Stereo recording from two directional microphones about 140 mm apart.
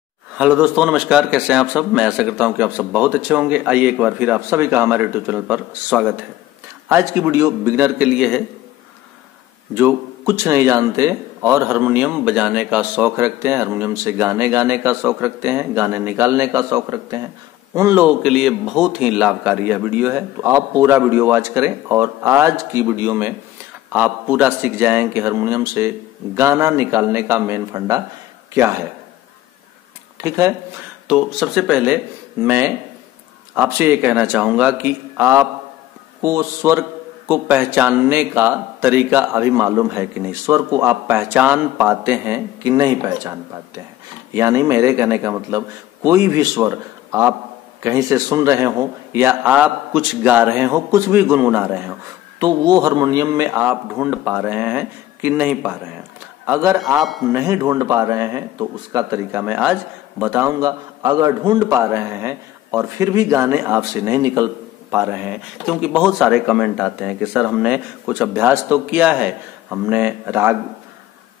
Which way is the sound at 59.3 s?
10° right (ahead or behind).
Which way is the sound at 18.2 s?
Centre (ahead or behind).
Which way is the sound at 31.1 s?
Centre (ahead or behind).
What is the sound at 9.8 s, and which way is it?
Speech, 15° right (ahead or behind).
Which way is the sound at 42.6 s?
30° right (ahead or behind).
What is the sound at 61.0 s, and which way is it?
A man's voice, 30° right (ahead or behind).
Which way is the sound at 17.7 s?
15° right (ahead or behind).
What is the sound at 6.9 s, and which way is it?
Speech, 20° right (ahead or behind).